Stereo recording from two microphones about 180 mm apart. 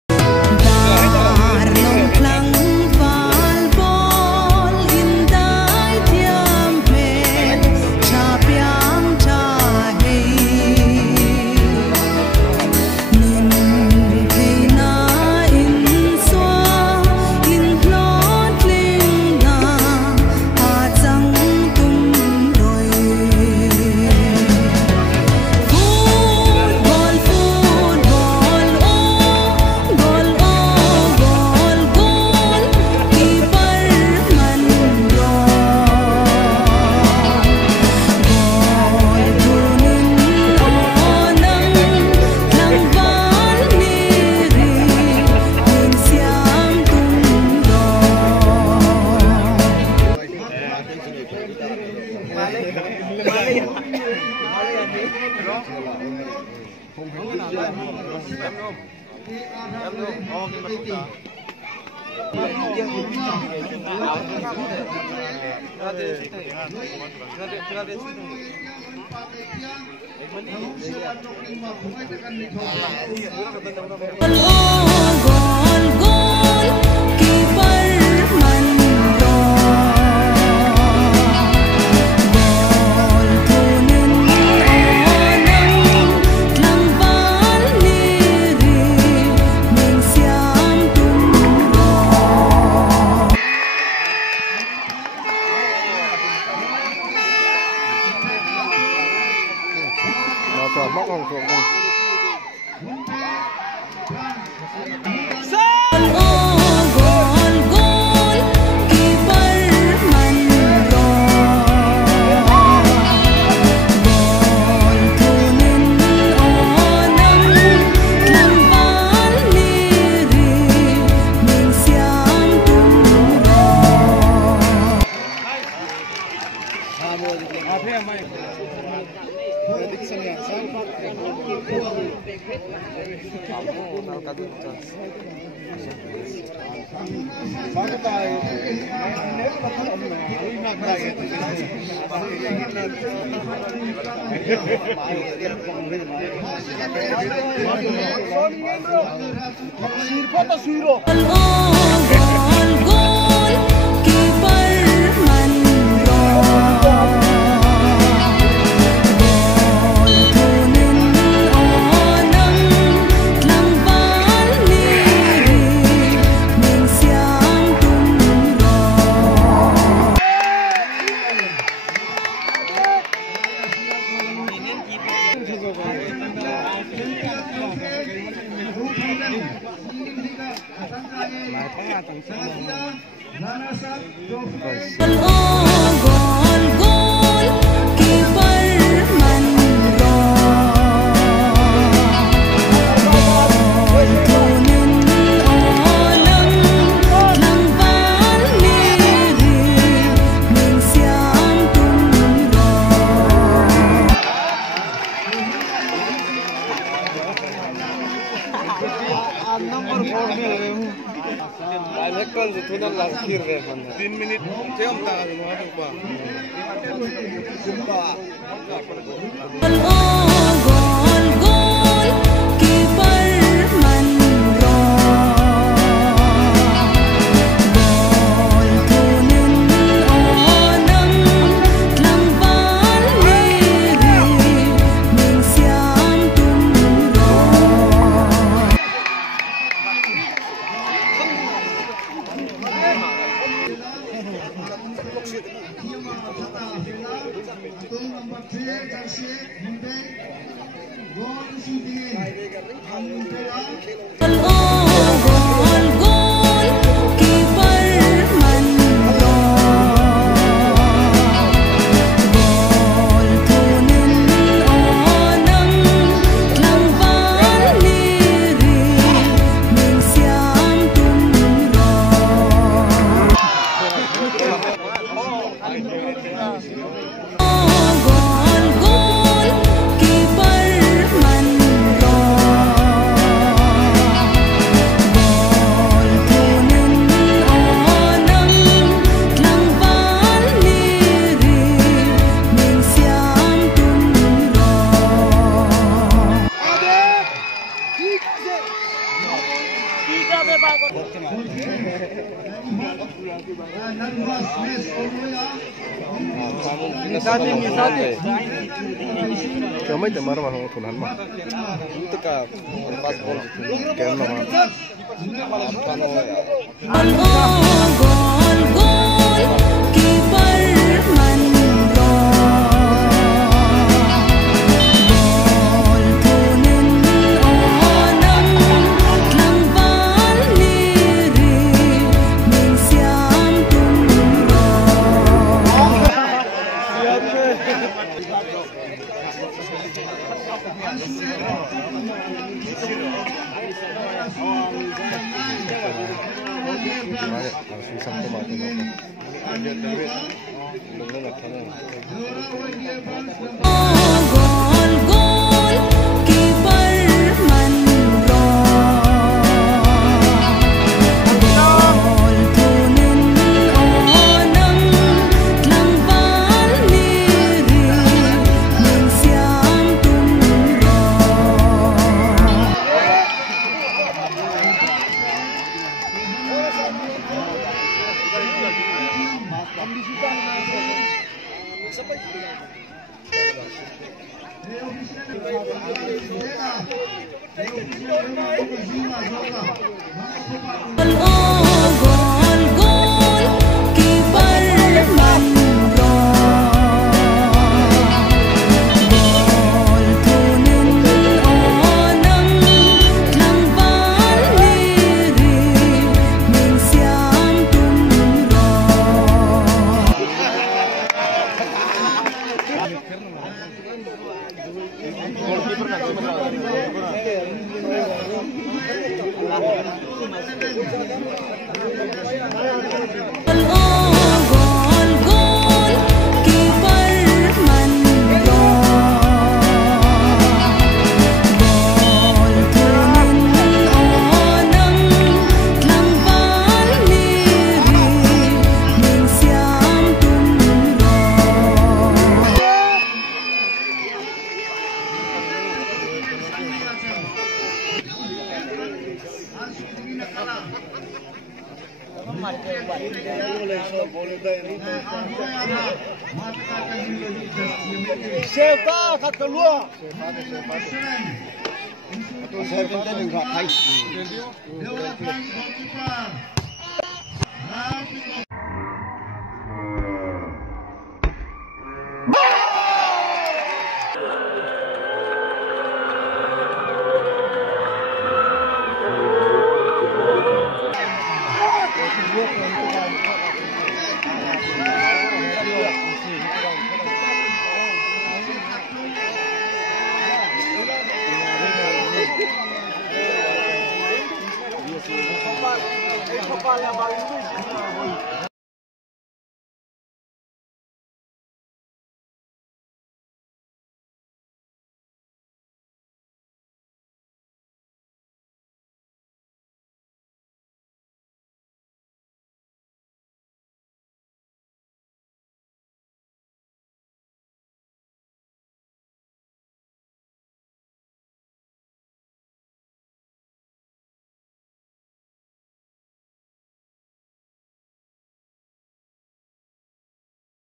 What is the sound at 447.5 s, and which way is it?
Music, 30° left (ahead or behind).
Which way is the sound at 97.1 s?
30° left (ahead or behind).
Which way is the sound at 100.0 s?
30° left (ahead or behind).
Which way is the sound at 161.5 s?
Centre (ahead or behind).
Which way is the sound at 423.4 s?
Centre (ahead or behind).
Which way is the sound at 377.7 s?
25° left (ahead or behind).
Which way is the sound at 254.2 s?
Centre (ahead or behind).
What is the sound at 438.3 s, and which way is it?
Music, centre (ahead or behind).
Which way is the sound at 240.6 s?
35° left (ahead or behind).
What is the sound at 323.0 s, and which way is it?
Music, centre (ahead or behind).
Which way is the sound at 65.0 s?
25° left (ahead or behind).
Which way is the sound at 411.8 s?
50° left (ahead or behind).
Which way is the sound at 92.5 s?
Centre (ahead or behind).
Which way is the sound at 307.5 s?
45° left (ahead or behind).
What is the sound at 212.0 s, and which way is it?
Speech, 45° left (ahead or behind).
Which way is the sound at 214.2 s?
60° left (ahead or behind).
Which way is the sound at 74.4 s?
Centre (ahead or behind).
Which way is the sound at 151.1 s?
Centre (ahead or behind).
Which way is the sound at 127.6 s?
40° left (ahead or behind).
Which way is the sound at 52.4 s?
50° left (ahead or behind).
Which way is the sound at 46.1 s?
Centre (ahead or behind).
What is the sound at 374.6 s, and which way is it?
Run, 30° left (ahead or behind).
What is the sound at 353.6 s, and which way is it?
Music, centre (ahead or behind).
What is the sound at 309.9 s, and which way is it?
Speech, 10° left (ahead or behind).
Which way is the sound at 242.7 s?
30° left (ahead or behind).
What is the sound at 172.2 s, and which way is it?
Run, 60° right (ahead or behind).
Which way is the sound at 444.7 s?
35° left (ahead or behind).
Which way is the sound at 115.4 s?
Centre (ahead or behind).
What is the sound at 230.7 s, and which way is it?
Music, centre (ahead or behind).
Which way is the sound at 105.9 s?
Centre (ahead or behind).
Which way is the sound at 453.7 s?
55° right (ahead or behind).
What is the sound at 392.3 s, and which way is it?
Music, centre (ahead or behind).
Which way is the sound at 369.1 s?
Centre (ahead or behind).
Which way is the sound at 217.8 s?
55° left (ahead or behind).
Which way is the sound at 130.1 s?
60° left (ahead or behind).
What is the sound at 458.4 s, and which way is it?
Speech, 55° right (ahead or behind).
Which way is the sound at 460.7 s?
50° right (ahead or behind).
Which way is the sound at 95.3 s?
30° left (ahead or behind).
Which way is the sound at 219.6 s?
Centre (ahead or behind).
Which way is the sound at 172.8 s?
60° right (ahead or behind).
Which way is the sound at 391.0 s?
Centre (ahead or behind).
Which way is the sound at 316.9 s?
Centre (ahead or behind).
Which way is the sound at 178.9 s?
40° left (ahead or behind).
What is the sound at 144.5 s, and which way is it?
Speech, 45° left (ahead or behind).